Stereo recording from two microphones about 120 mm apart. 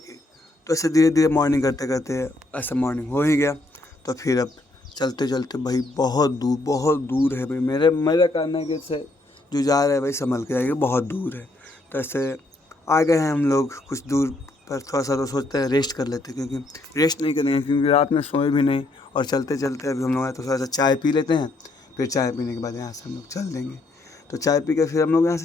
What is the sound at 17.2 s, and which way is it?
Speech, 50° left (ahead or behind).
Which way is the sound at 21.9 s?
30° left (ahead or behind).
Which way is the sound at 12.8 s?
25° left (ahead or behind).